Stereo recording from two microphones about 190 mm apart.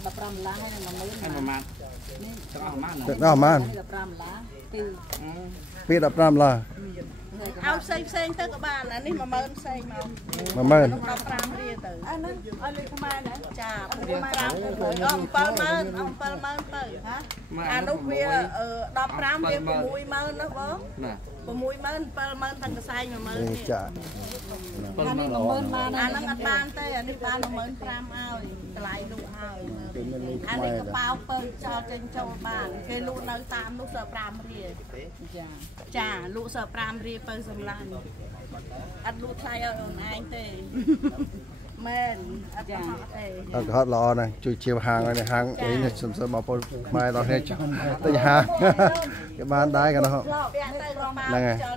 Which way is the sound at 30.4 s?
15° right (ahead or behind).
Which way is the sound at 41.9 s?
20° right (ahead or behind).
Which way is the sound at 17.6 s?
10° right (ahead or behind).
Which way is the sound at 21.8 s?
10° right (ahead or behind).